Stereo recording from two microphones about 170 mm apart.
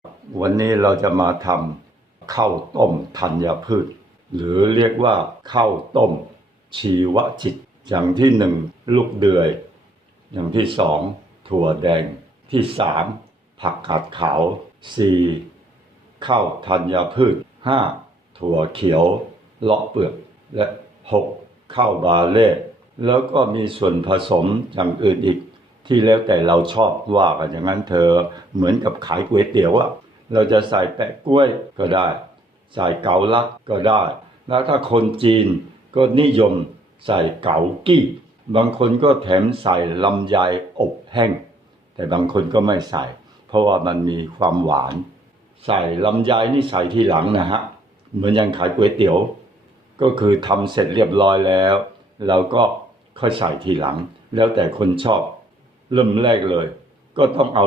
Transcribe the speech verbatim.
วันนี้เราจะมาทำข้าวต้มธัญพืชหรือเรียกว่าข้าวต้มชีวจิตอย่างที่หนึ่งลูกเดือยอย่างที่สองถั่วแดงที่สามผักกาดขาวสี่ข้าวธัญพืชห้าถั่วเขียวเลาะเปลือกและหกข้าวบาเล่แล้วก็มีส่วนผสมอย่างอื่นอีกที่แล้วแต่เราชอบว่ากันอย่างนั้นเธอเหมือนกับขายก๋วยเตี๋ยวอะเราจะใส่แปะกล้วยก็ได้ใส่เกาลัดก็ได้แล้วถ้าคนจีนก็นิยมใส่เกากี้บางคนก็แถมใส่ลำไยอบแห้งแต่บางคนก็ไม่ใส่เพราะว่ามันมีความหวานใส่ลำไยนี่ใส่ทีหลังนะฮะเหมือนอย่างขายก๋วยเตี๋ยวก็คือทำเสร็จเรียบร้อยแล้วเราก็ค่อยใส่ทีหลังแล้วแต่คนชอบเริ่มแรกเลยก็ต้องเอา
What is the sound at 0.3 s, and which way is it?
Speech, 20° right (ahead or behind).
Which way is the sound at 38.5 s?
30° right (ahead or behind).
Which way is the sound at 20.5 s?
35° right (ahead or behind).